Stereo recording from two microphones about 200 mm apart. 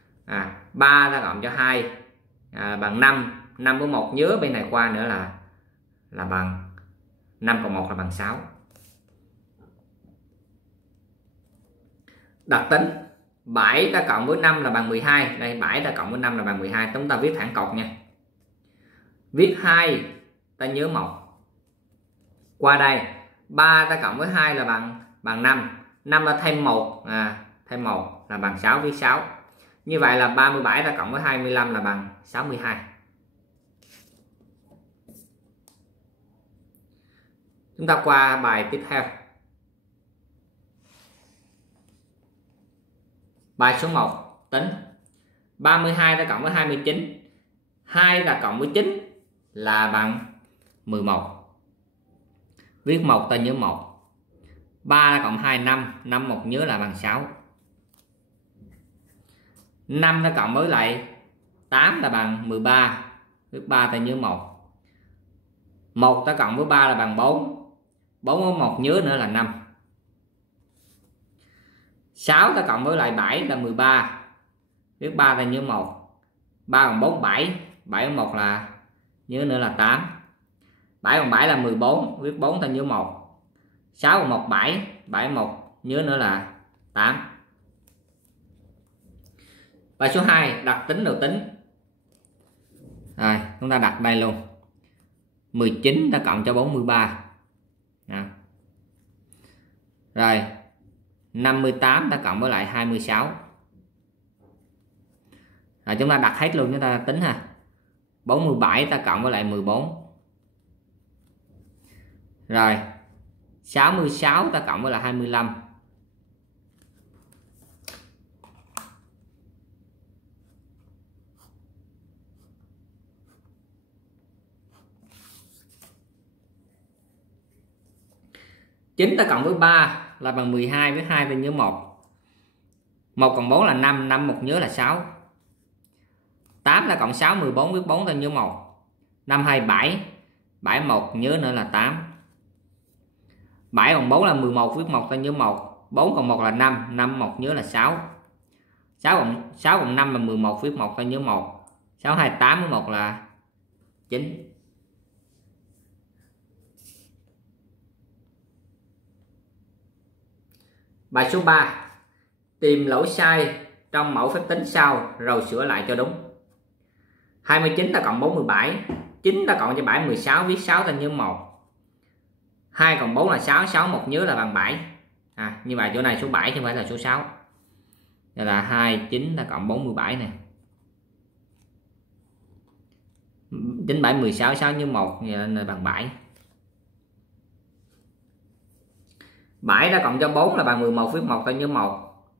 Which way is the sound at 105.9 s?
35° right (ahead or behind).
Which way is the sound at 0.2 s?
20° right (ahead or behind).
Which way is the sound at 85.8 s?
25° right (ahead or behind).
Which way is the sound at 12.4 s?
15° right (ahead or behind).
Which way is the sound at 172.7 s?
20° right (ahead or behind).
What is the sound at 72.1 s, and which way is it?
Speech, 30° right (ahead or behind).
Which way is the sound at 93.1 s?
40° right (ahead or behind).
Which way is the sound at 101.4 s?
40° right (ahead or behind).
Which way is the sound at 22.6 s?
15° right (ahead or behind).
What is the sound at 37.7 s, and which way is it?
Speech, 20° right (ahead or behind).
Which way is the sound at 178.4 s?
30° right (ahead or behind).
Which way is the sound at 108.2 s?
40° right (ahead or behind).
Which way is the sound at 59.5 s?
35° right (ahead or behind).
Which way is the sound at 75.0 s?
30° right (ahead or behind).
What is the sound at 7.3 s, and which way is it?
Speech, 15° right (ahead or behind).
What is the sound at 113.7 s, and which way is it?
Speech, 35° right (ahead or behind).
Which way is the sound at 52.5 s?
45° right (ahead or behind).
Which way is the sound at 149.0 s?
35° right (ahead or behind).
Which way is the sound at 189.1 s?
15° right (ahead or behind).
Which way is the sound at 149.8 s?
35° right (ahead or behind).